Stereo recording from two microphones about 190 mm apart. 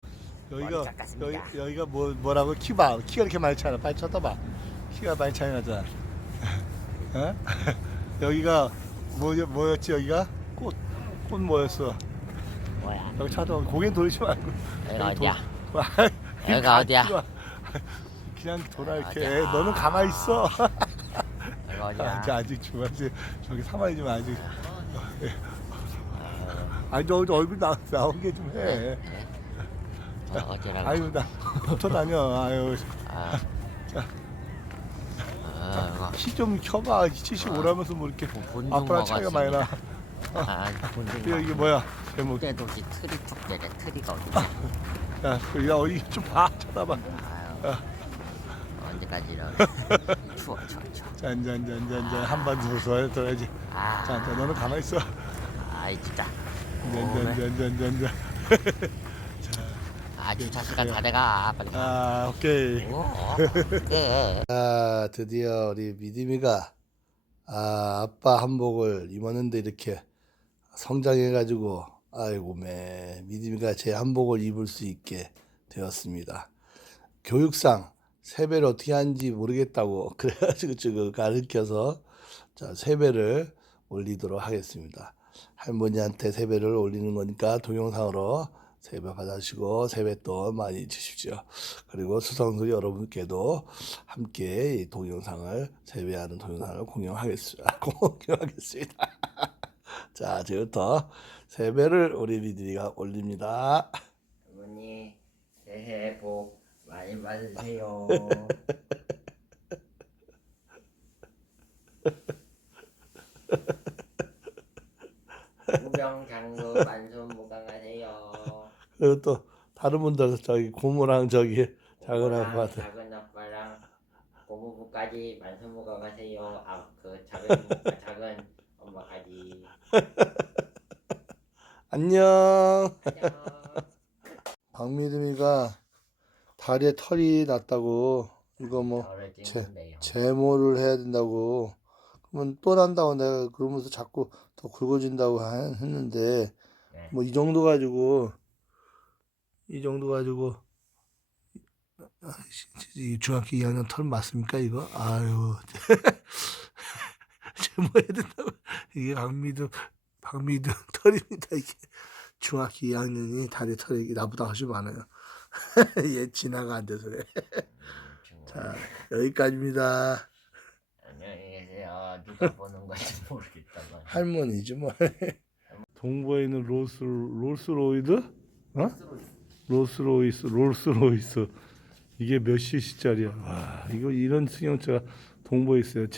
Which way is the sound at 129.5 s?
Centre (ahead or behind).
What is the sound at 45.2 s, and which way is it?
Speech, centre (ahead or behind).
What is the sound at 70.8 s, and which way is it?
Speech, centre (ahead or behind).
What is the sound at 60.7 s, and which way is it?
Speech, 25° left (ahead or behind).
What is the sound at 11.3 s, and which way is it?
Speech, 5° right (ahead or behind).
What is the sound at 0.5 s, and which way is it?
Speech, centre (ahead or behind).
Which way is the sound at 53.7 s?
20° left (ahead or behind).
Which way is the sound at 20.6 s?
5° right (ahead or behind).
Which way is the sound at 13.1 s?
10° right (ahead or behind).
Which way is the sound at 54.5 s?
Centre (ahead or behind).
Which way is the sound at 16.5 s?
25° left (ahead or behind).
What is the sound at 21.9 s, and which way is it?
Speech, 5° right (ahead or behind).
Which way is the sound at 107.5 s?
Centre (ahead or behind).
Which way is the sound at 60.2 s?
20° left (ahead or behind).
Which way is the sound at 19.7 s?
5° right (ahead or behind).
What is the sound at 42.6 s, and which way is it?
Speech, 20° left (ahead or behind).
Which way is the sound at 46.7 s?
5° right (ahead or behind).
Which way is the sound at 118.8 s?
Centre (ahead or behind).